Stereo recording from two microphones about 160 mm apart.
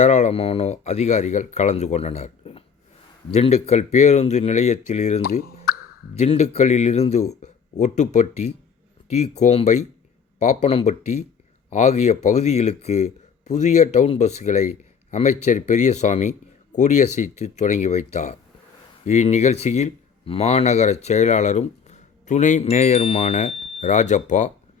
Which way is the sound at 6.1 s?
40° left (ahead or behind).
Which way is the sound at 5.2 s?
75° left (ahead or behind).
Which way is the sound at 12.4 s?
40° left (ahead or behind).